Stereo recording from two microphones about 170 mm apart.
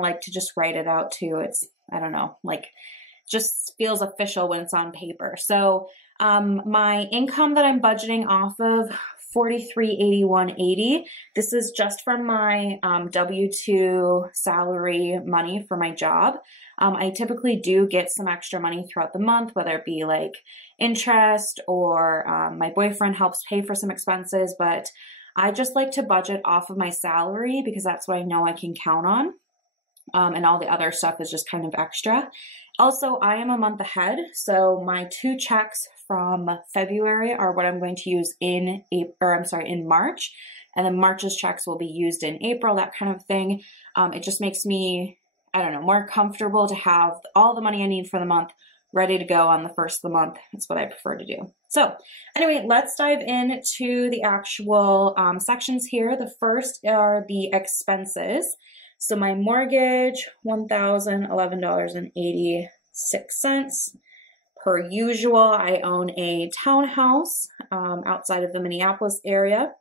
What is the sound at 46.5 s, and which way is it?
Speech, 40° right (ahead or behind).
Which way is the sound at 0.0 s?
40° right (ahead or behind).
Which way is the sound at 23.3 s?
40° right (ahead or behind).